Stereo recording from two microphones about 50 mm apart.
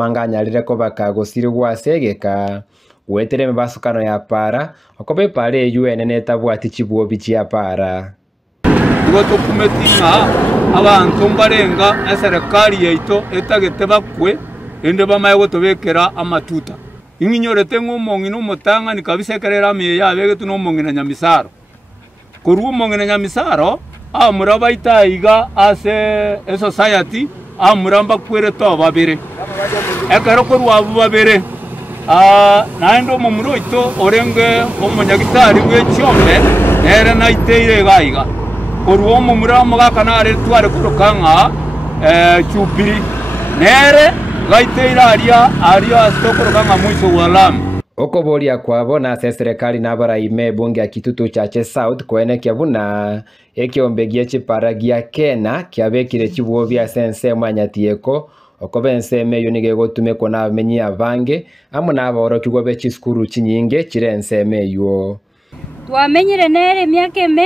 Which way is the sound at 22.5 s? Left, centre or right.
Centre.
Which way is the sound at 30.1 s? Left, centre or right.
Centre.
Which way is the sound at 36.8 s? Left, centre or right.
Centre.